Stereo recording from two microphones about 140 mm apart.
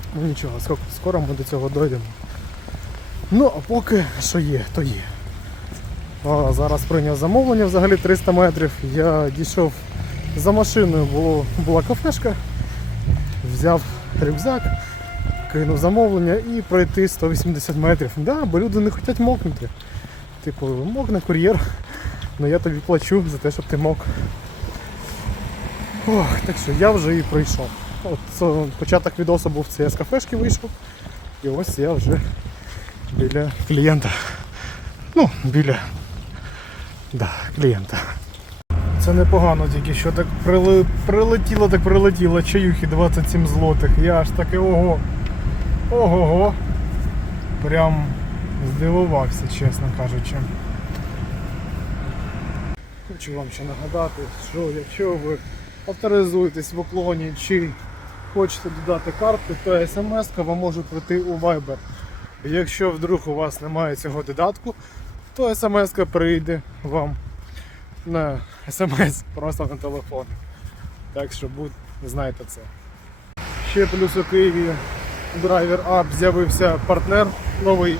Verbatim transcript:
Ну нічого, скоро ми до цього дійдемо. Ну, а поки що є, то є. О, зараз прийняв замовлення, взагалі триста метрів. Я дійшов за машиною, було, була кафешка. Взяв рюкзак, кинув замовлення і пройти сто вісімдесят метрів. Да, бо люди не хочуть мокнути. Типу, мокне кур'єр, але я тобі плачу за те, щоб ти мок. Ох, так що я вже і пройшов. От початок відосу був, це я з кафешки вийшов. І ось я вже біля клієнта. Ну, біля да, клієнта. Це непогано, тільки що так прилетіло, так прилетіло, чаюхи двадцять сім злотих. Я аж таки ого, ого-го. Прям здивувався, чесно кажучи. Хочу вам ще нагадати, що якщо ви авторизуєтесь в уклоні чи хочете додати картку, то смс-ка вам може прийти у Viber. Якщо вдруг у вас немає цього додатку, то смс-ка прийде вам на смс, просто на телефон. Так що будь, знайте це. Ще плюс у Києві Driver App з'явився партнер новий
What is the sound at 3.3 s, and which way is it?
Speech, 30° left (ahead or behind).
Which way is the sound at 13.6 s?
25° left (ahead or behind).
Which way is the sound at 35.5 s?
10° left (ahead or behind).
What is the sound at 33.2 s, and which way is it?
Speech, 25° left (ahead or behind).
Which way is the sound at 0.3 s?
30° left (ahead or behind).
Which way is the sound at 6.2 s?
25° left (ahead or behind).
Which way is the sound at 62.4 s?
10° left (ahead or behind).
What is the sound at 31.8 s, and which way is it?
Speech, 15° left (ahead or behind).